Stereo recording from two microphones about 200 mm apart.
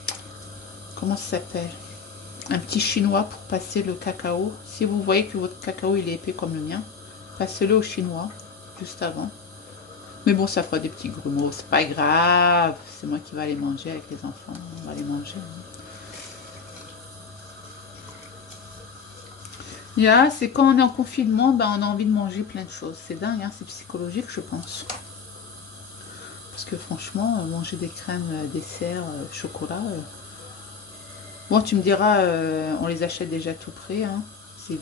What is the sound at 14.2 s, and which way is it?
Speech, 55° left (ahead or behind).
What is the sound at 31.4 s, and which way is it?
Speech, 55° left (ahead or behind).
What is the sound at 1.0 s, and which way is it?
Speech, 55° left (ahead or behind).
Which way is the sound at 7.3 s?
55° left (ahead or behind).